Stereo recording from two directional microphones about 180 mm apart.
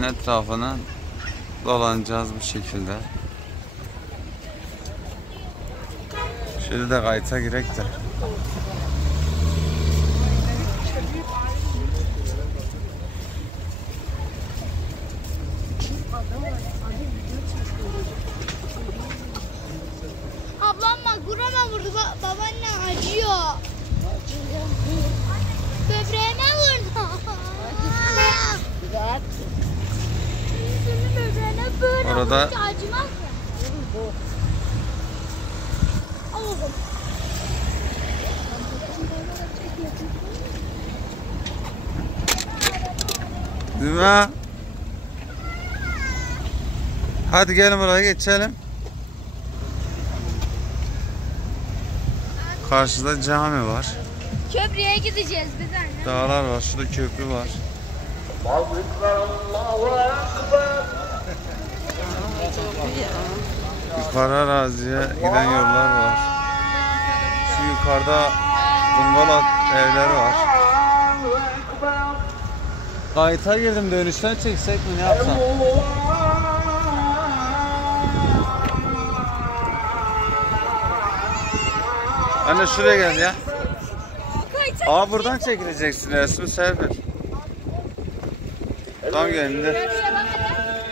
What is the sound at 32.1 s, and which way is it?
Speech, 5° left (ahead or behind).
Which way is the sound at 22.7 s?
35° left (ahead or behind).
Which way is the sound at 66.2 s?
30° left (ahead or behind).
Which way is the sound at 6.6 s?
10° left (ahead or behind).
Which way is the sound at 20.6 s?
40° left (ahead or behind).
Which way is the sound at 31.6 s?
20° left (ahead or behind).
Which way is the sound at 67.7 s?
10° left (ahead or behind).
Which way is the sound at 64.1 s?
5° left (ahead or behind).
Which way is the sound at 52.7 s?
15° left (ahead or behind).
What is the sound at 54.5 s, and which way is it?
Speech, 45° left (ahead or behind).